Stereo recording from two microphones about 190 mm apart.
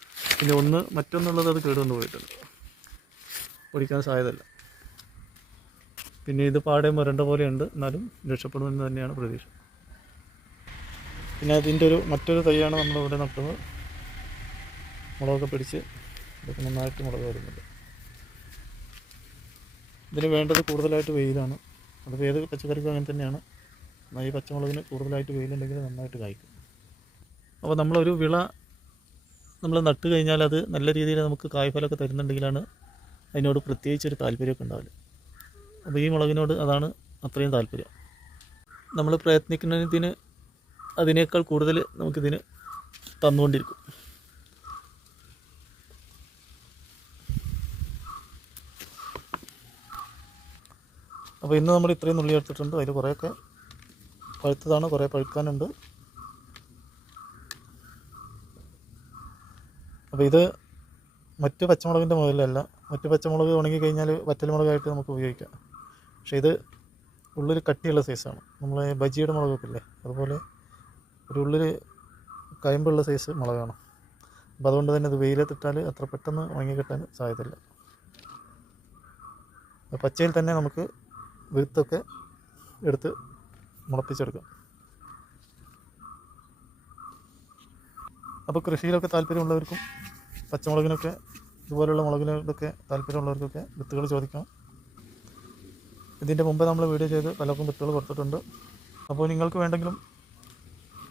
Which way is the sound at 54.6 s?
15° left (ahead or behind).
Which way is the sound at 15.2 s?
Centre (ahead or behind).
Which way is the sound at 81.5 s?
15° left (ahead or behind).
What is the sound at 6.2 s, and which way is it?
A man's voice, centre (ahead or behind).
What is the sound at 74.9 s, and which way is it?
Speech, 5° left (ahead or behind).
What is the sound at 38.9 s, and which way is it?
Speech, centre (ahead or behind).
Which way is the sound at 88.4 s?
5° left (ahead or behind).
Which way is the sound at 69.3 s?
20° left (ahead or behind).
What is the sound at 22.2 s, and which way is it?
Speech, 5° left (ahead or behind).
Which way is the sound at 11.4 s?
5° left (ahead or behind).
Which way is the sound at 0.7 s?
10° right (ahead or behind).